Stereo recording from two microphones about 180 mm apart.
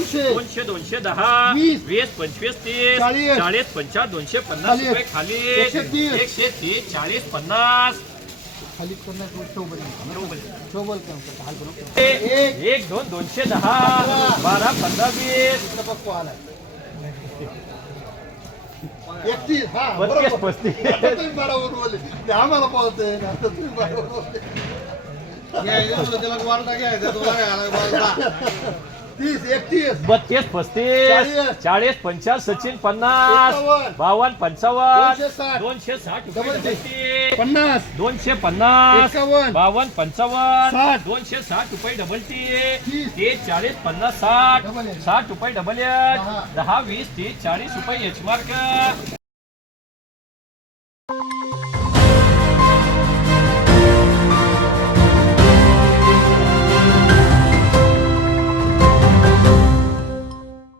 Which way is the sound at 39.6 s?
40° right (ahead or behind).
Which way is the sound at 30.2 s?
15° right (ahead or behind).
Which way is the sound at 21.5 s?
40° left (ahead or behind).